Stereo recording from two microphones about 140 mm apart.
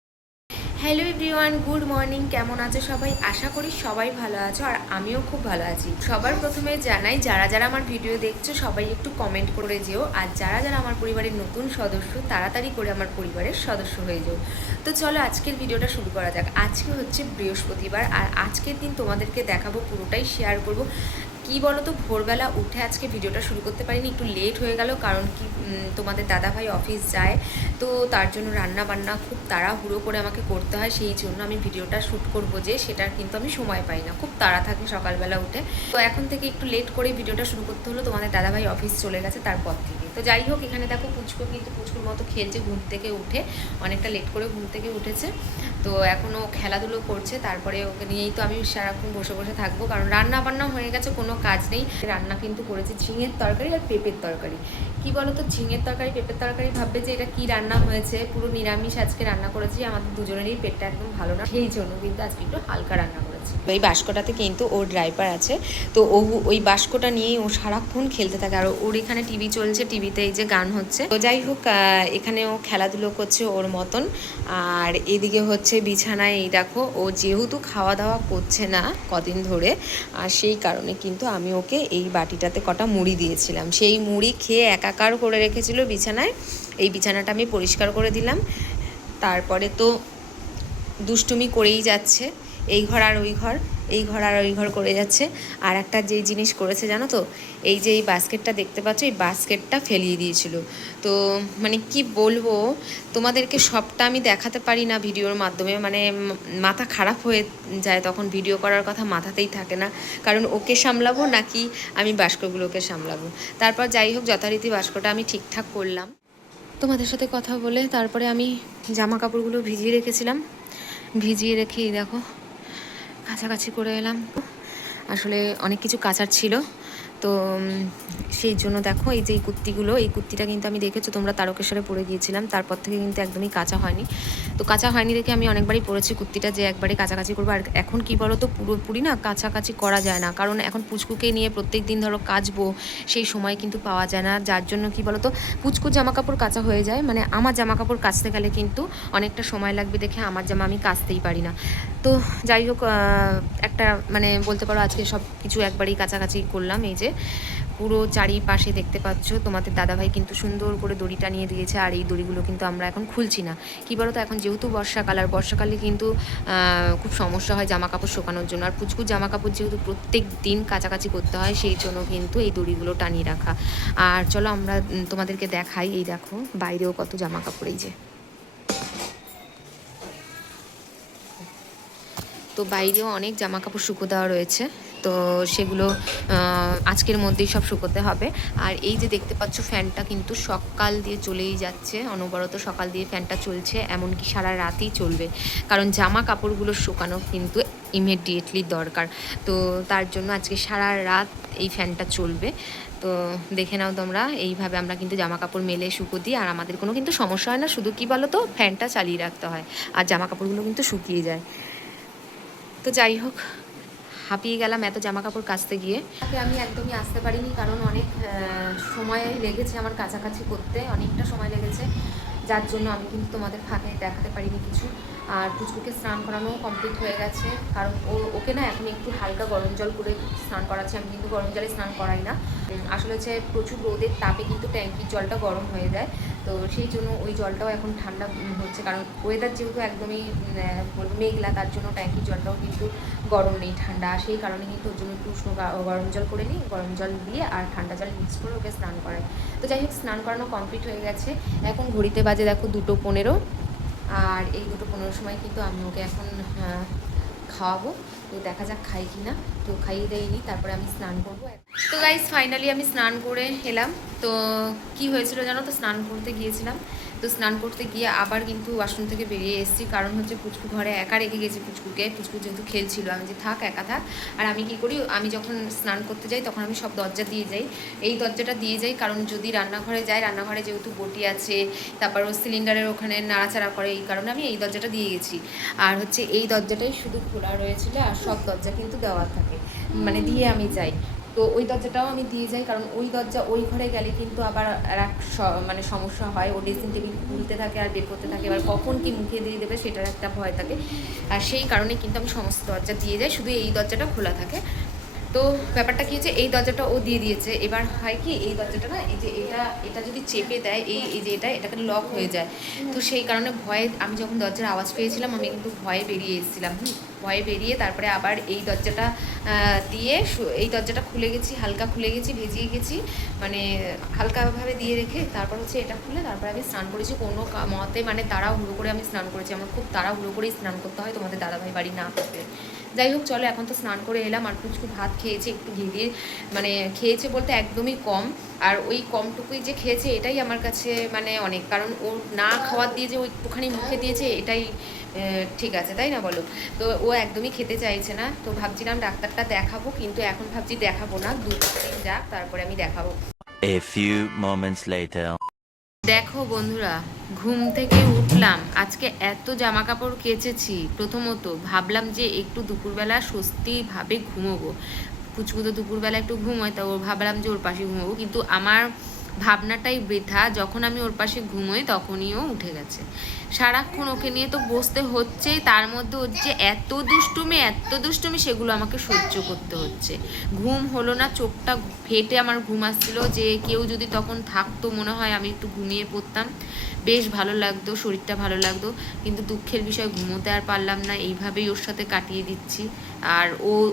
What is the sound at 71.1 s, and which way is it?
A woman's voice, 15° right (ahead or behind).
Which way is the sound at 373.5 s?
10° right (ahead or behind).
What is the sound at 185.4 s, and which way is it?
A woman's voice, centre (ahead or behind).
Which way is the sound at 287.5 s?
45° right (ahead or behind).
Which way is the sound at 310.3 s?
10° left (ahead or behind).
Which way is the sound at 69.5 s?
Centre (ahead or behind).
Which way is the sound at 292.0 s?
5° right (ahead or behind).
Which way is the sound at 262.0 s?
5° right (ahead or behind).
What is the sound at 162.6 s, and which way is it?
A woman's voice, 15° right (ahead or behind).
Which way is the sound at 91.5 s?
15° right (ahead or behind).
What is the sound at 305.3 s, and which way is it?
A woman's voice, 5° right (ahead or behind).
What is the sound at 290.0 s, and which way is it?
A woman's voice, 15° right (ahead or behind).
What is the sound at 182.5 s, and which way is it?
A woman's voice, centre (ahead or behind).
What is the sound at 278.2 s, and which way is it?
A woman's voice, 5° right (ahead or behind).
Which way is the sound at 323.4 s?
Centre (ahead or behind).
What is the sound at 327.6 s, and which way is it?
A woman's voice, centre (ahead or behind).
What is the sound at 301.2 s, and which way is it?
A woman's voice, centre (ahead or behind).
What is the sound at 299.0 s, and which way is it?
A woman's voice, 15° right (ahead or behind).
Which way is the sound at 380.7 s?
15° right (ahead or behind).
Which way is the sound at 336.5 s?
5° right (ahead or behind).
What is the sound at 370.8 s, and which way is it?
A woman's voice, 10° right (ahead or behind).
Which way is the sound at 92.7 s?
10° right (ahead or behind).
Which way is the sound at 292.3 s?
20° right (ahead or behind).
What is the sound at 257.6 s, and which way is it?
A woman's voice, centre (ahead or behind).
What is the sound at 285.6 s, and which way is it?
A woman's voice, 10° right (ahead or behind).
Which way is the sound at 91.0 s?
35° right (ahead or behind).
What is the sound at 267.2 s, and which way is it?
A woman's voice, centre (ahead or behind).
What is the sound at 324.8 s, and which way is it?
A woman's voice, 5° left (ahead or behind).